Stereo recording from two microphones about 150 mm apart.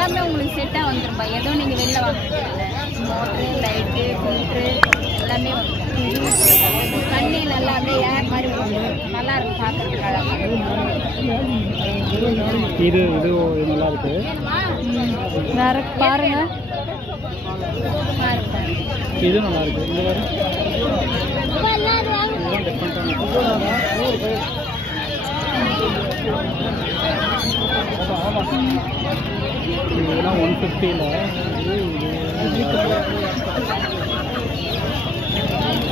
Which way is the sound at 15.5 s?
5° right (ahead or behind).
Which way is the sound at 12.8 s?
60° right (ahead or behind).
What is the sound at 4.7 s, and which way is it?
Speech, centre (ahead or behind).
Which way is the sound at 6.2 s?
Centre (ahead or behind).